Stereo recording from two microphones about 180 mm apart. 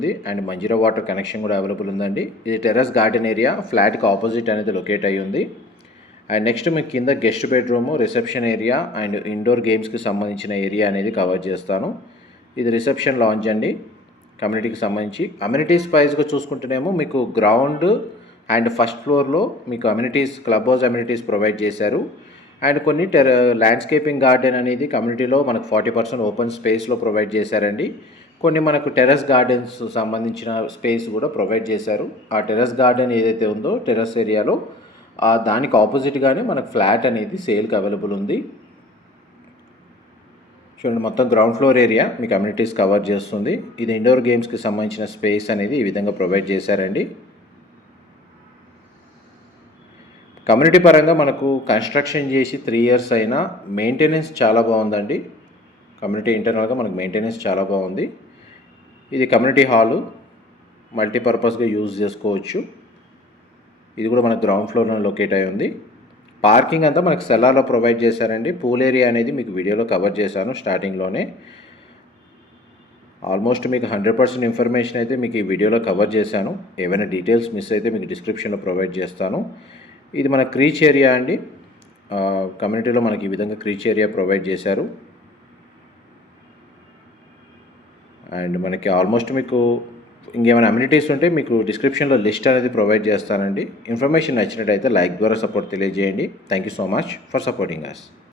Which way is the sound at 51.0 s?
30° left (ahead or behind).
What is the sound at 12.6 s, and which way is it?
Speech, 35° left (ahead or behind).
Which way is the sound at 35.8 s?
30° left (ahead or behind).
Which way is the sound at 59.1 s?
30° left (ahead or behind).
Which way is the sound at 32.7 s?
30° left (ahead or behind).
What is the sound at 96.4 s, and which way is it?
Speech, 30° left (ahead or behind).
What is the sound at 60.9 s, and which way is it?
Speech, 35° left (ahead or behind).